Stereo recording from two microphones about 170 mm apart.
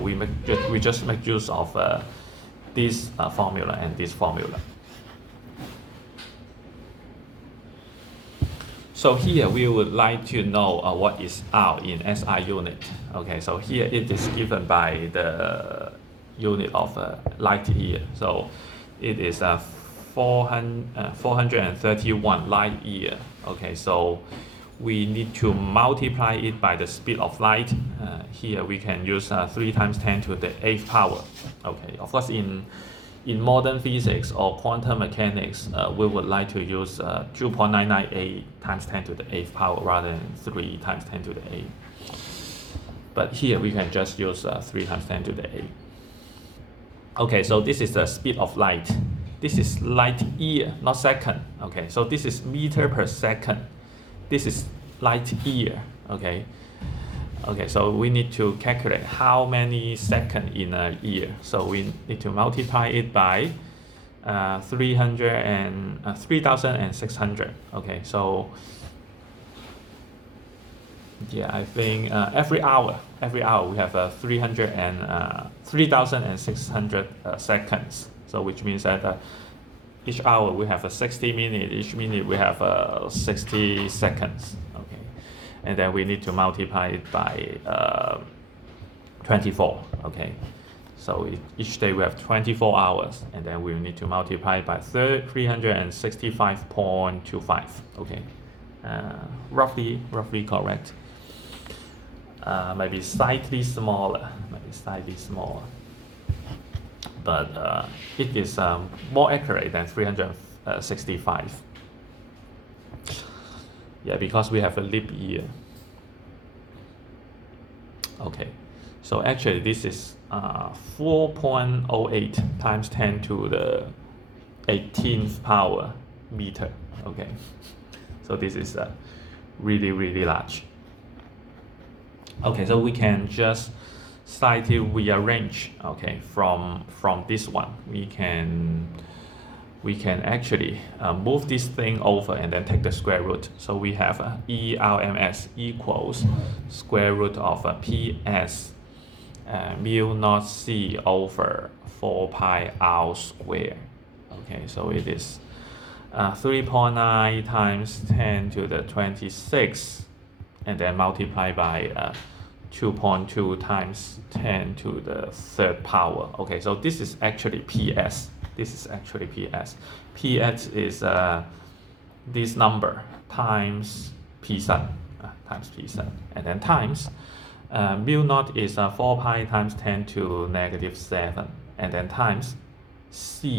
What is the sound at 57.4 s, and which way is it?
Speech, 35° right (ahead or behind).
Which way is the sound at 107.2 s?
25° right (ahead or behind).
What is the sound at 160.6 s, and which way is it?
Speech, 30° right (ahead or behind).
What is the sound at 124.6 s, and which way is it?
Speech, 20° right (ahead or behind).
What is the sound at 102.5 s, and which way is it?
Speech, 25° right (ahead or behind).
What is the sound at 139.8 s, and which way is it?
Speech, 30° right (ahead or behind).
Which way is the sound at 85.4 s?
35° right (ahead or behind).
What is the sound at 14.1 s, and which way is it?
Speech, 20° right (ahead or behind).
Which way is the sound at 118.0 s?
30° right (ahead or behind).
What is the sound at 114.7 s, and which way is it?
A man's voice, 30° right (ahead or behind).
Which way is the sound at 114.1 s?
30° right (ahead or behind).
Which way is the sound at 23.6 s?
30° right (ahead or behind).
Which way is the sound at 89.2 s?
25° right (ahead or behind).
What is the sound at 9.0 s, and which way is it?
Speech, 35° right (ahead or behind).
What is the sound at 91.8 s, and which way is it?
Speech, 30° right (ahead or behind).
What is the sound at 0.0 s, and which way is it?
Speech, 25° right (ahead or behind).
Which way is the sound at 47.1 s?
30° right (ahead or behind).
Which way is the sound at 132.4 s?
40° right (ahead or behind).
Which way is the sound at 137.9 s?
35° right (ahead or behind).